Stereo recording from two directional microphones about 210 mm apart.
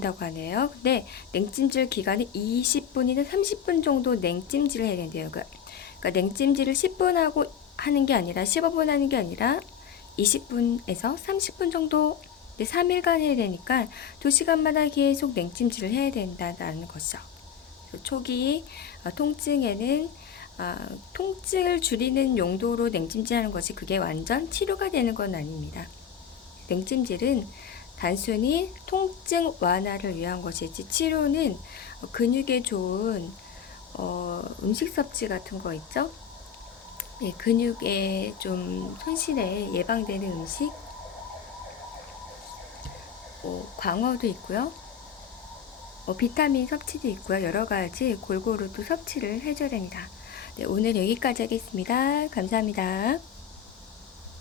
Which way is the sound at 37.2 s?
50° left (ahead or behind).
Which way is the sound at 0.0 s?
50° left (ahead or behind).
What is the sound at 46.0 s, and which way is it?
Speech, 50° left (ahead or behind).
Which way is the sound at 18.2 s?
50° left (ahead or behind).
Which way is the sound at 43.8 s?
45° left (ahead or behind).